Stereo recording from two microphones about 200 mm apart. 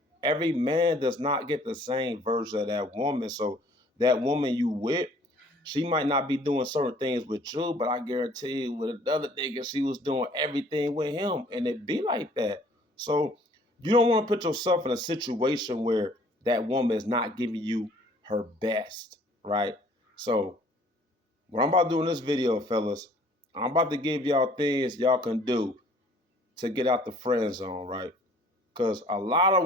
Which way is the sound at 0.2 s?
20° right (ahead or behind).